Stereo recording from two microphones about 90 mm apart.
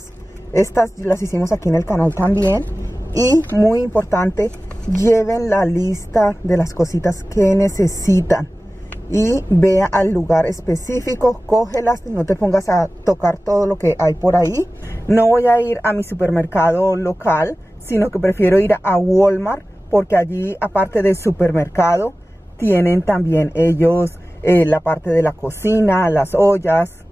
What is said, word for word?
Estas las hicimos aquí en el canal también. Y muy importante, lleven la lista de las cositas que necesitan y vea al lugar específico, cógelas, no te pongas a tocar todo lo que hay por ahí. No voy a ir a mi supermercado local, sino que prefiero ir a Walmart, porque allí, aparte del supermercado, tienen también ellos eh, la parte de la cocina, las ollas,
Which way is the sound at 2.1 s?
30° right (ahead or behind).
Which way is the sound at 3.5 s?
35° left (ahead or behind).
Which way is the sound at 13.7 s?
30° left (ahead or behind).